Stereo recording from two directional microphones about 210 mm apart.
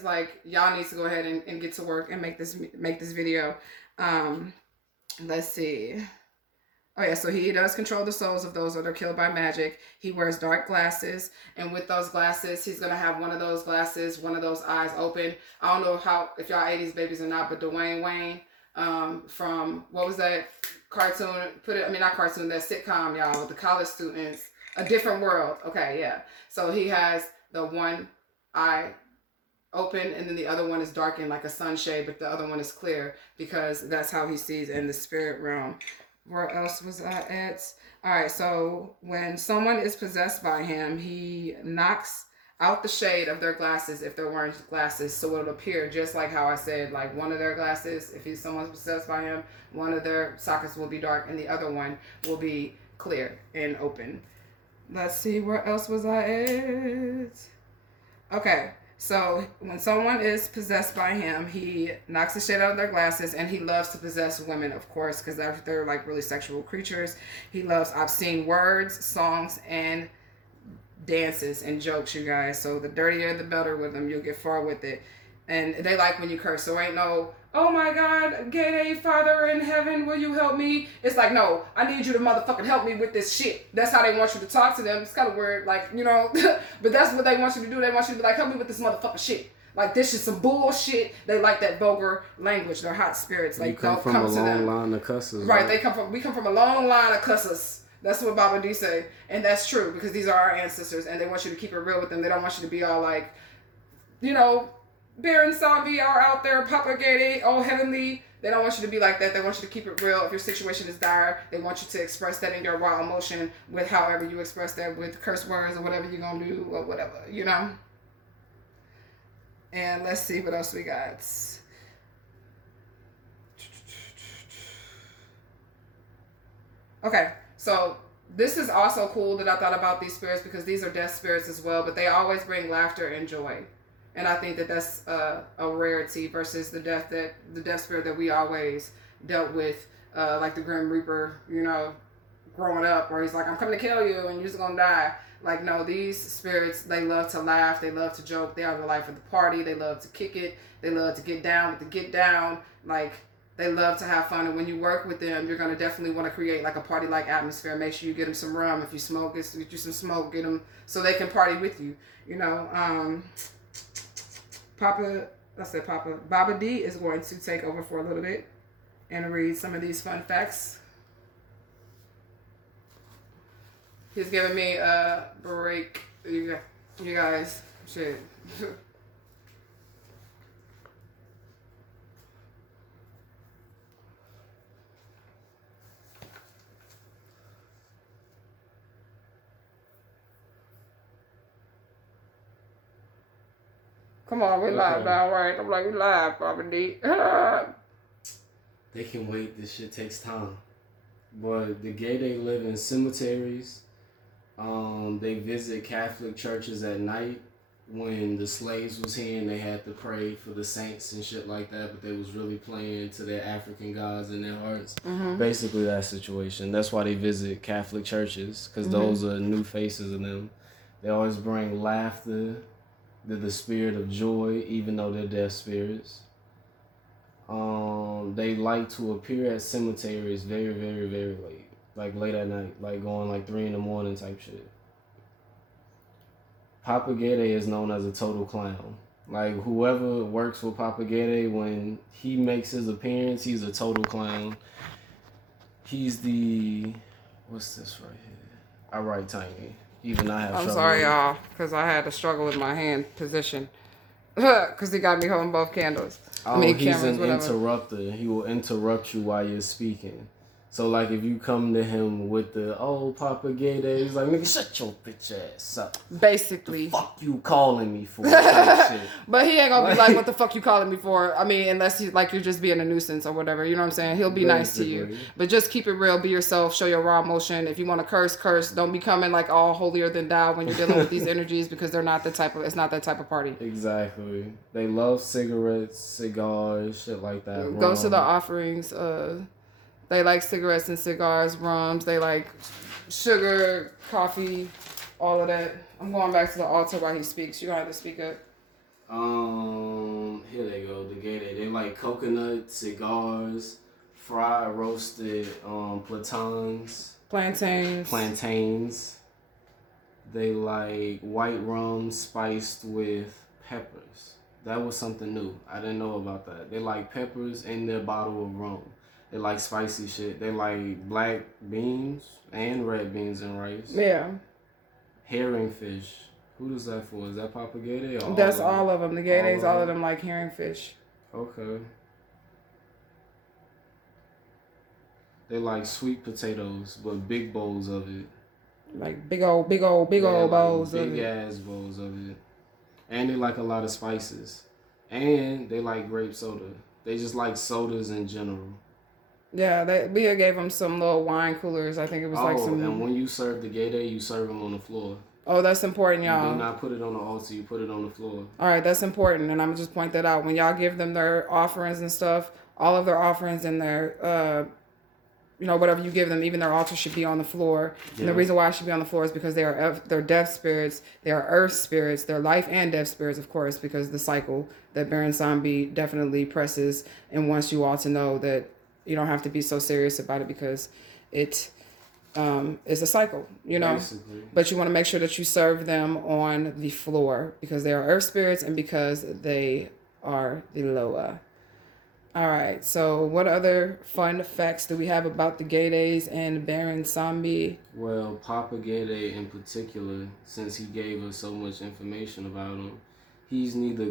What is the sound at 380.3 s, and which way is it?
Speech, 20° right (ahead or behind).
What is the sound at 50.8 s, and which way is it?
Speech, 15° right (ahead or behind).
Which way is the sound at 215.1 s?
10° right (ahead or behind).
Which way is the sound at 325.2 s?
10° left (ahead or behind).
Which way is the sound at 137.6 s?
55° right (ahead or behind).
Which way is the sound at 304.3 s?
35° left (ahead or behind).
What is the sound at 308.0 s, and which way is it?
Speech, 10° left (ahead or behind).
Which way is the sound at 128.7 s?
60° right (ahead or behind).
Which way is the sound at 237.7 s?
10° left (ahead or behind).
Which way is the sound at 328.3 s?
20° right (ahead or behind).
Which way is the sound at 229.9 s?
5° left (ahead or behind).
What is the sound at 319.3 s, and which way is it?
Speech, 10° left (ahead or behind).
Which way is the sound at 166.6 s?
50° right (ahead or behind).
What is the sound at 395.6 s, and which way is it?
Speech, 90° right.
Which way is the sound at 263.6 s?
5° left (ahead or behind).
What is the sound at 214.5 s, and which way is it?
Speech, 45° left (ahead or behind).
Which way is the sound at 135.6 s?
60° right (ahead or behind).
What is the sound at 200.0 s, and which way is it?
Speech, 45° left (ahead or behind).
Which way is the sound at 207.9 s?
45° left (ahead or behind).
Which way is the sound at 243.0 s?
10° left (ahead or behind).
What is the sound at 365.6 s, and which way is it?
Speech, 30° right (ahead or behind).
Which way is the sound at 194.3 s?
10° right (ahead or behind).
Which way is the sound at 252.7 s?
20° right (ahead or behind).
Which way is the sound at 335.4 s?
5° left (ahead or behind).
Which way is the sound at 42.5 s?
55° right (ahead or behind).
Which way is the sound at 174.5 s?
50° right (ahead or behind).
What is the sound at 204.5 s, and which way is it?
Speech, 45° left (ahead or behind).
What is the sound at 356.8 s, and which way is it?
Speech, 5° left (ahead or behind).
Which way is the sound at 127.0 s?
50° right (ahead or behind).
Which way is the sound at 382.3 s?
30° right (ahead or behind).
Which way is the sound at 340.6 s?
20° right (ahead or behind).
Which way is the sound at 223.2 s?
5° left (ahead or behind).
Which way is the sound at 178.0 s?
55° right (ahead or behind).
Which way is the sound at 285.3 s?
10° left (ahead or behind).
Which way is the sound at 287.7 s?
25° right (ahead or behind).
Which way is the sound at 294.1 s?
30° right (ahead or behind).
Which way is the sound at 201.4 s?
45° left (ahead or behind).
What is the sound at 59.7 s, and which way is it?
Speech, 55° right (ahead or behind).